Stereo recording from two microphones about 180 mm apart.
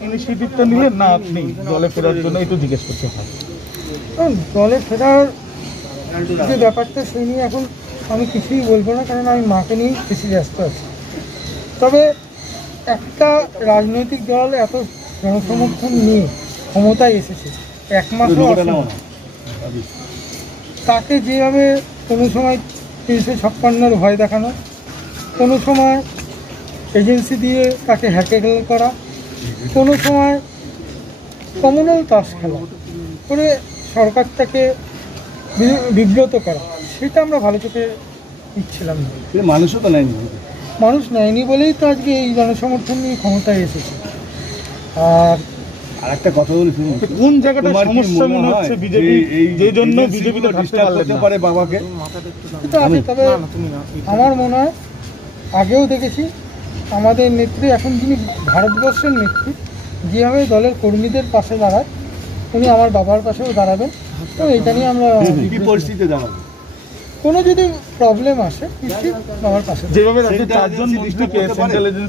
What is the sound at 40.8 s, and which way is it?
Speech, 5° left (ahead or behind).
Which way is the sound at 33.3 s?
10° left (ahead or behind).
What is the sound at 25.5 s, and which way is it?
Speech, 10° left (ahead or behind).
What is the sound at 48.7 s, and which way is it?
Speech, 50° left (ahead or behind).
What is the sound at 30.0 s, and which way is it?
Speech, 10° left (ahead or behind).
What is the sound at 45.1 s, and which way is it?
Speech, 5° left (ahead or behind).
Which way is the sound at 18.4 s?
45° right (ahead or behind).